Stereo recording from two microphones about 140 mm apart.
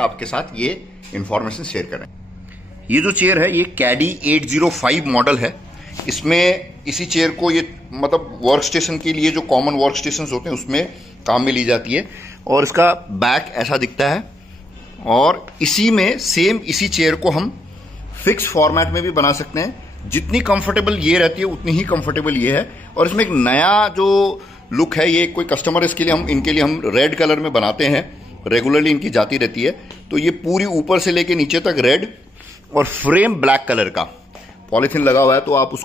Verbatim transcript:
आपके साथ ये इंफॉर्मेशन शेयर करें। ये जो चेयर है ये कैडी एट ज़ीरो फाइव मॉडल है। इसमें इसी चेयर को ये मतलब वर्क स्टेशन के लिए जो कॉमन वर्क स्टेशन होते हैं उसमें काम में ली जाती है और इसका बैक ऐसा दिखता है और इसी में सेम इसी चेयर को हम फिक्स फॉर्मेट में भी बना सकते हैं। जितनी कंफर्टेबल ये रहती है उतनी ही कंफर्टेबल ये है और इसमें एक नया जो लुक है, ये कोई कस्टमर इसके लिए हम इनके लिए हम रेड कलर में बनाते हैं, रेगुलरली इनकी जाती रहती है। तो ये पूरी ऊपर से लेके नीचे तक रेड और फ्रेम ब्लैक कलर का पॉलीथिन लगा हुआ है, तो आप उसको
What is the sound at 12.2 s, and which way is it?
A man's voice, 20° right (ahead or behind).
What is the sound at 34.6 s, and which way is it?
Speech, 10° left (ahead or behind).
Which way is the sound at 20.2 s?
5° right (ahead or behind).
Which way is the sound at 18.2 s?
15° left (ahead or behind).